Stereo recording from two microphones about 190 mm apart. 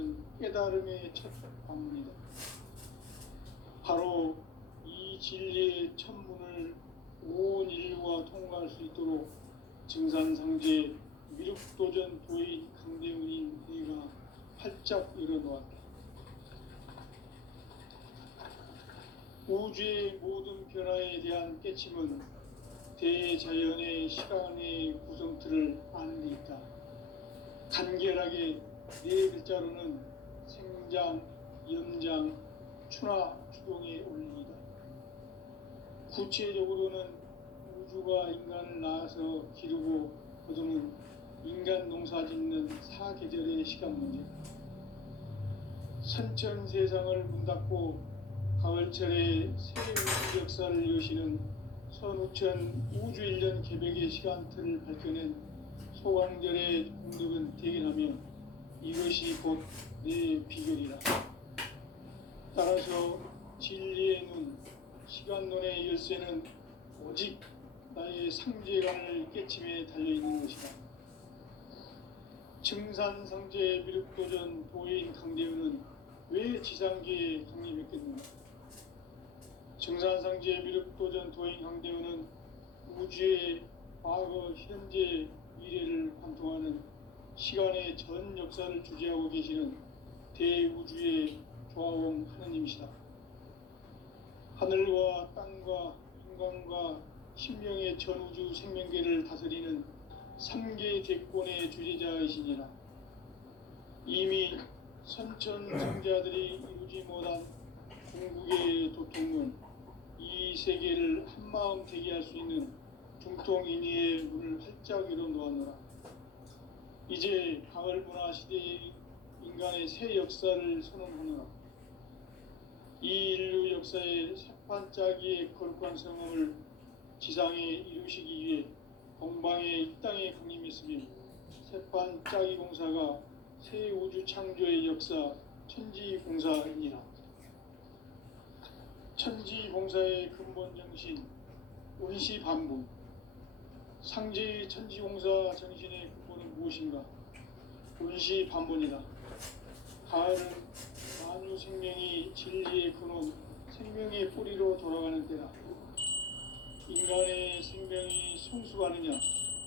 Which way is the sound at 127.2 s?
60° left (ahead or behind).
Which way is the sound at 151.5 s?
60° left (ahead or behind).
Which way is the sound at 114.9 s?
60° left (ahead or behind).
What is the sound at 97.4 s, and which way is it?
Speech, 60° left (ahead or behind).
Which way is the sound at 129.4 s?
60° left (ahead or behind).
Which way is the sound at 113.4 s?
55° left (ahead or behind).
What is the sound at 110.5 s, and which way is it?
Speech, 55° left (ahead or behind).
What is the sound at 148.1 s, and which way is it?
A woman's voice, 55° left (ahead or behind).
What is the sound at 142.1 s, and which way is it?
A woman's voice, 55° left (ahead or behind).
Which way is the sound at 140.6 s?
60° left (ahead or behind).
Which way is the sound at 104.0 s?
60° left (ahead or behind).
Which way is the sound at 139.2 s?
55° left (ahead or behind).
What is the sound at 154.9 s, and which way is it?
A woman's voice, 55° left (ahead or behind).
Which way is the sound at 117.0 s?
55° left (ahead or behind).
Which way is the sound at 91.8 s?
60° left (ahead or behind).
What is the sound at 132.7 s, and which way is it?
Speech, 55° left (ahead or behind).